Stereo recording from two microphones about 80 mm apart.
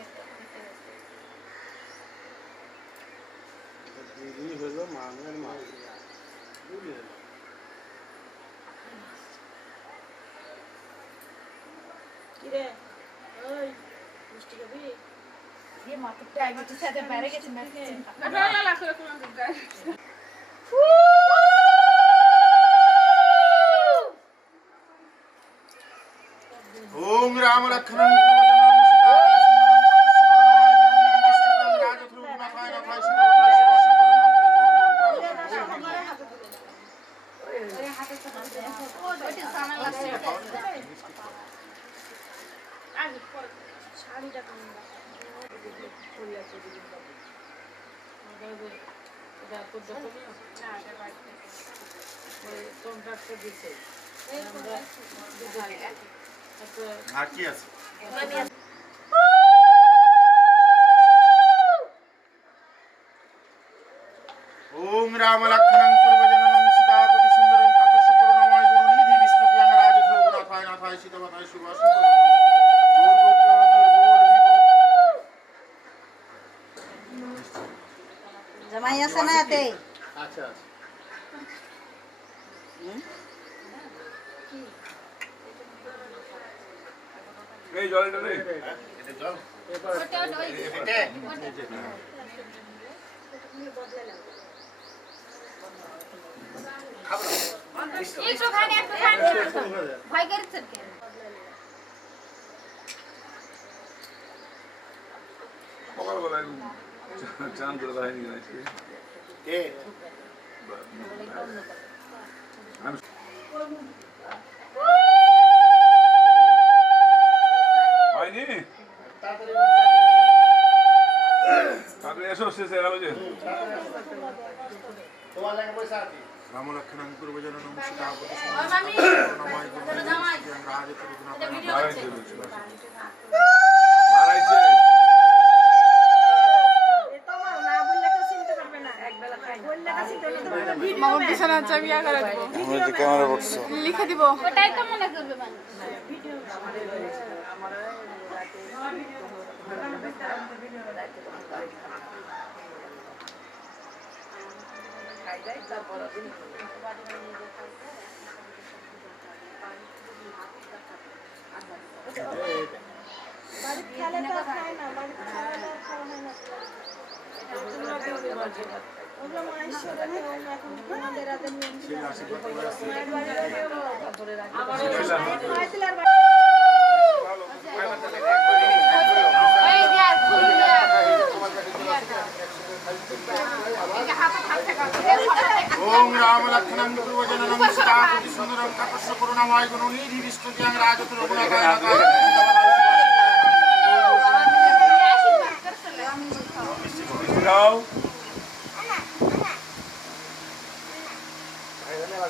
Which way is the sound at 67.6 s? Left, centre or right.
Centre.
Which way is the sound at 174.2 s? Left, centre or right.
Centre.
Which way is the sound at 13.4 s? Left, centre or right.
Centre.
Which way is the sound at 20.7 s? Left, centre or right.
Centre.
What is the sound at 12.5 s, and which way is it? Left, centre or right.
A woman's voice, centre.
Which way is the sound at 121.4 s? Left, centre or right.
Centre.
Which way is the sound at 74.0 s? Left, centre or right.
Centre.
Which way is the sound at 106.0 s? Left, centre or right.
Centre.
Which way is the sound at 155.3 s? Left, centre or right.
Centre.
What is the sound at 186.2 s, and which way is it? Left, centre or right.
A man's voice, centre.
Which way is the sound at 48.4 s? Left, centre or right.
Centre.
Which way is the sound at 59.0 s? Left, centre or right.
Centre.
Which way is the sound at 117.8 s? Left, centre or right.
Centre.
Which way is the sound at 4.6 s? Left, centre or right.
Centre.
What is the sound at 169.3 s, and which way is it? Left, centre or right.
Speech, centre.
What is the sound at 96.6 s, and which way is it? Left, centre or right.
Speech, centre.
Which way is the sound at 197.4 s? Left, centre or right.
Centre.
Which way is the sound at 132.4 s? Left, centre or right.
Centre.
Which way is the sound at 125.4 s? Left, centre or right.
Centre.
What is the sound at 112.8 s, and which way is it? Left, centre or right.
A man's voice, centre.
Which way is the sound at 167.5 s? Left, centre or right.
Centre.